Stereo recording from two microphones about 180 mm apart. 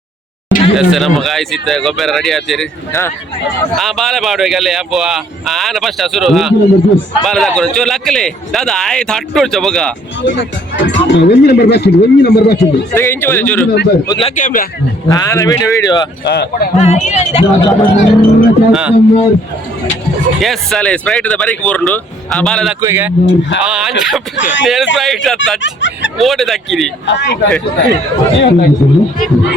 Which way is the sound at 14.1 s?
30° left (ahead or behind).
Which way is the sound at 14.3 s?
45° left (ahead or behind).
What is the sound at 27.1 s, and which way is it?
Speech, 75° left (ahead or behind).